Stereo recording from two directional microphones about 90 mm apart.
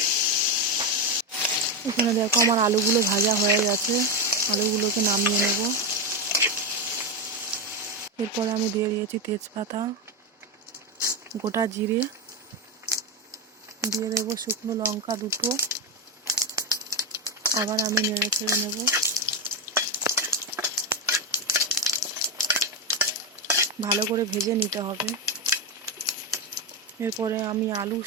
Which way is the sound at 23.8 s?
55° right (ahead or behind).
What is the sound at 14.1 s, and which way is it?
Speech, 35° right (ahead or behind).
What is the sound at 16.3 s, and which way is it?
Rattle, 40° right (ahead or behind).